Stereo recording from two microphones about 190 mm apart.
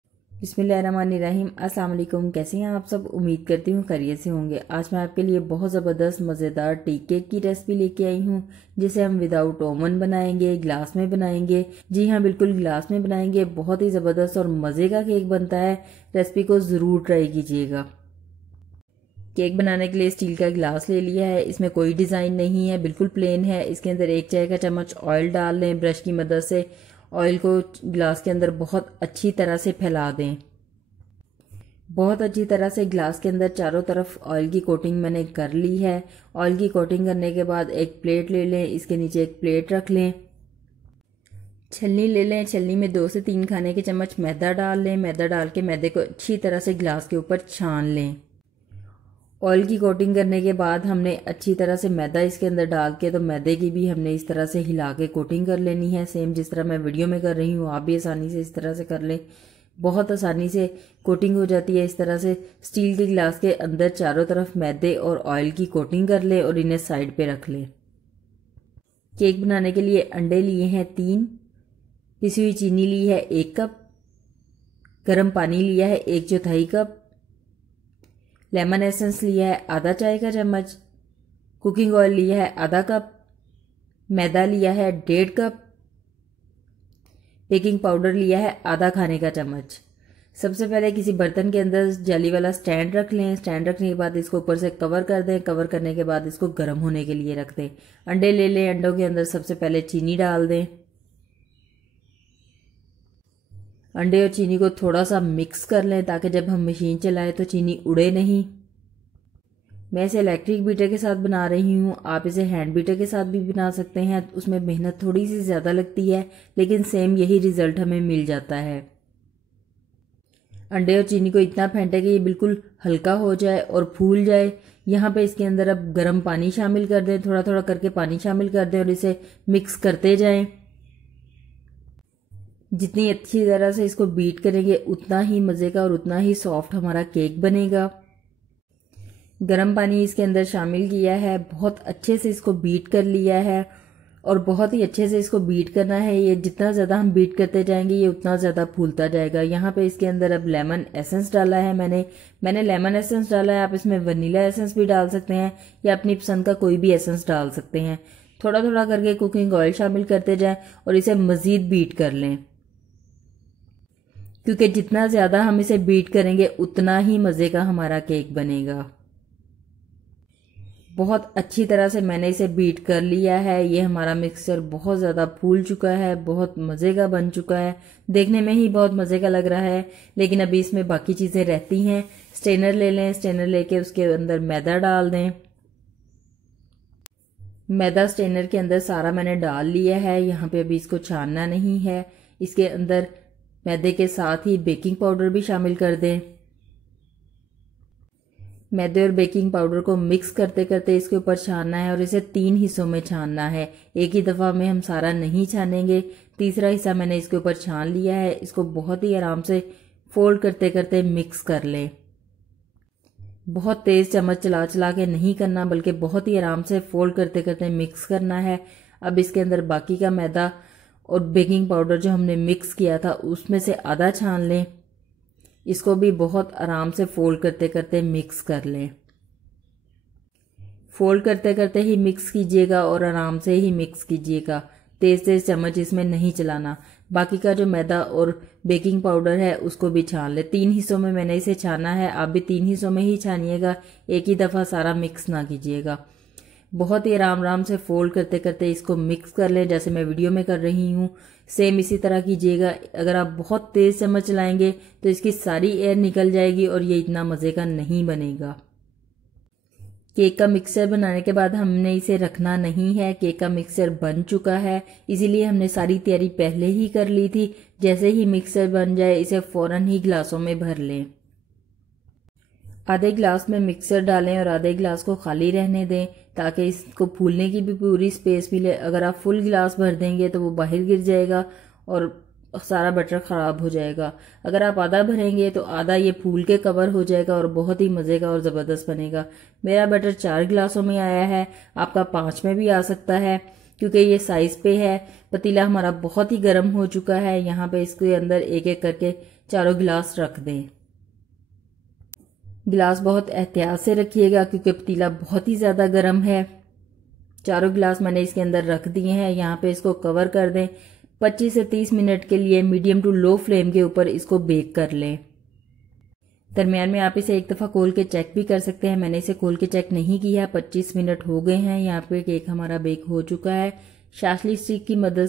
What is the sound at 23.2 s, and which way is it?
A woman's voice, 5° right (ahead or behind).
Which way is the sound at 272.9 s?
10° right (ahead or behind).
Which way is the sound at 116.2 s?
Centre (ahead or behind).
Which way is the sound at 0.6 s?
10° right (ahead or behind).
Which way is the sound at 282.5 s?
5° right (ahead or behind).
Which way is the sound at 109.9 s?
5° right (ahead or behind).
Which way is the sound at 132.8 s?
10° right (ahead or behind).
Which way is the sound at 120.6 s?
5° right (ahead or behind).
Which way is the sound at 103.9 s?
5° right (ahead or behind).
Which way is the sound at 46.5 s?
10° right (ahead or behind).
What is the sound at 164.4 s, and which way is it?
A woman's voice, 5° right (ahead or behind).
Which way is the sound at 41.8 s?
10° right (ahead or behind).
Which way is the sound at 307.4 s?
5° right (ahead or behind).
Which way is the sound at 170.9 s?
5° right (ahead or behind).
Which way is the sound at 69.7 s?
5° right (ahead or behind).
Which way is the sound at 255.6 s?
5° right (ahead or behind).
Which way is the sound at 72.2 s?
Centre (ahead or behind).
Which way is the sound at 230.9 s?
5° right (ahead or behind).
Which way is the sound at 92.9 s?
Centre (ahead or behind).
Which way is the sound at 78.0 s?
Centre (ahead or behind).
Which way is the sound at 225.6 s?
5° right (ahead or behind).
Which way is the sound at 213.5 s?
5° right (ahead or behind).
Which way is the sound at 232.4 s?
5° right (ahead or behind).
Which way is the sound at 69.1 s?
5° right (ahead or behind).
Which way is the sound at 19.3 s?
5° right (ahead or behind).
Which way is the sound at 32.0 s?
5° right (ahead or behind).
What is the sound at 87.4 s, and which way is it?
A woman's voice, centre (ahead or behind).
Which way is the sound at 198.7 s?
5° right (ahead or behind).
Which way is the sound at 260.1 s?
5° right (ahead or behind).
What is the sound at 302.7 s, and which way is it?
A woman's voice, 5° right (ahead or behind).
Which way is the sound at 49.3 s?
Centre (ahead or behind).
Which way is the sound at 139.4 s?
10° right (ahead or behind).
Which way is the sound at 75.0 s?
Centre (ahead or behind).